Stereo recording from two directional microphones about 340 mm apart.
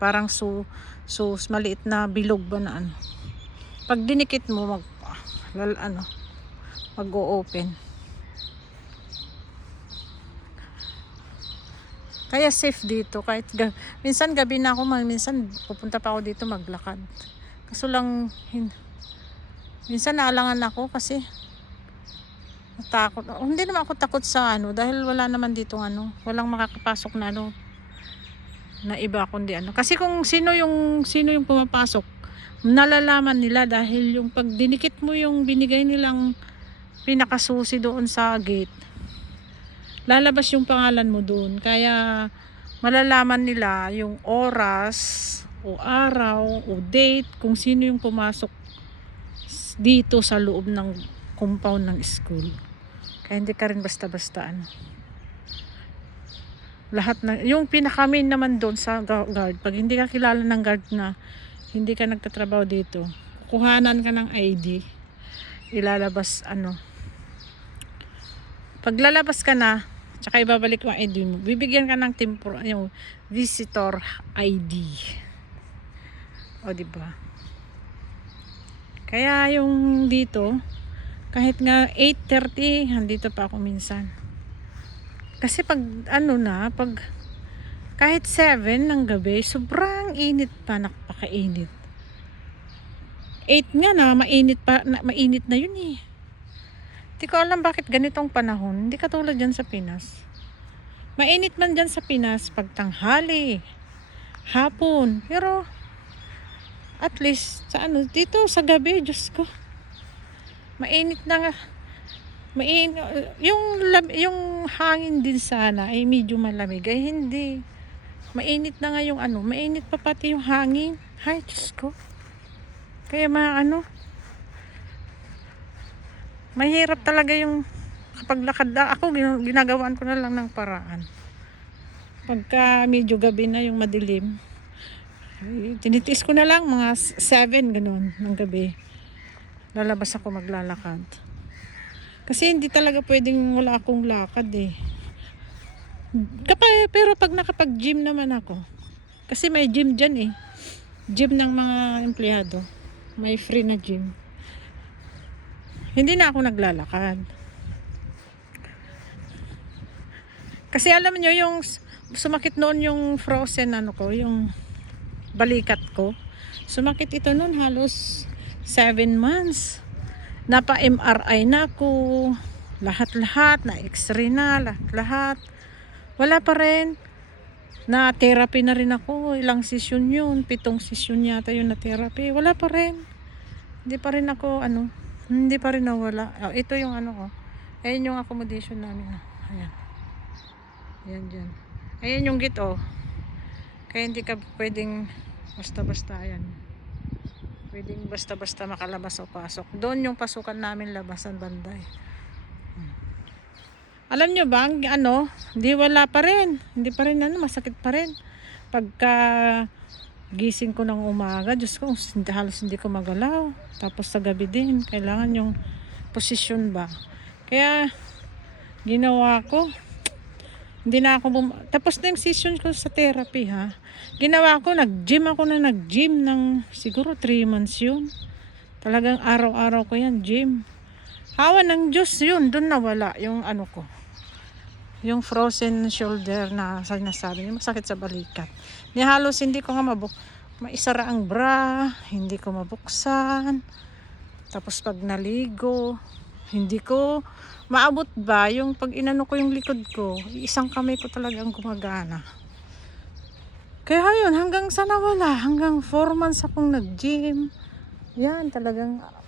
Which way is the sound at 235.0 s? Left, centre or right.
Centre.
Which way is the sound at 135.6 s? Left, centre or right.
Centre.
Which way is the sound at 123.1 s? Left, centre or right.
Centre.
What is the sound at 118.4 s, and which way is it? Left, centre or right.
Speech, centre.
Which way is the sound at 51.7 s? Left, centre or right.
Right.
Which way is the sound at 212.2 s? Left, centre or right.
Centre.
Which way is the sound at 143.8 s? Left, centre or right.
Right.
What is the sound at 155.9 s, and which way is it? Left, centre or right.
Speech, centre.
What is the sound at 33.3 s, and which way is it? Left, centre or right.
Speech, right.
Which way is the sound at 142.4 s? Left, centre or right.
Centre.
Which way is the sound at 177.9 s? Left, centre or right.
Centre.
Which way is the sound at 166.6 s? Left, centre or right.
Centre.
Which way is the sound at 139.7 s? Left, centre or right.
Centre.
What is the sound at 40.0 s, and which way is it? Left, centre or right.
Speech, centre.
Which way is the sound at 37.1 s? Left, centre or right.
Centre.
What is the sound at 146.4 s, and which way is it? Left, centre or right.
Speech, centre.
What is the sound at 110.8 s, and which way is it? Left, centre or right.
Speech, centre.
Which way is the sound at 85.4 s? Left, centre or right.
Centre.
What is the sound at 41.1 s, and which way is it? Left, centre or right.
Speech, right.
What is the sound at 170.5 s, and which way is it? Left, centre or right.
Speech, centre.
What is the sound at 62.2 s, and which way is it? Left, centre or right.
Speech, right.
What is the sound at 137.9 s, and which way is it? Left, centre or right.
Speech, right.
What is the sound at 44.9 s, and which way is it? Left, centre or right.
Speech, right.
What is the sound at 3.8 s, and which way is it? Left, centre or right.
Speech, centre.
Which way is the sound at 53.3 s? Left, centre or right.
Right.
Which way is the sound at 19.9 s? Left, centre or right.
Centre.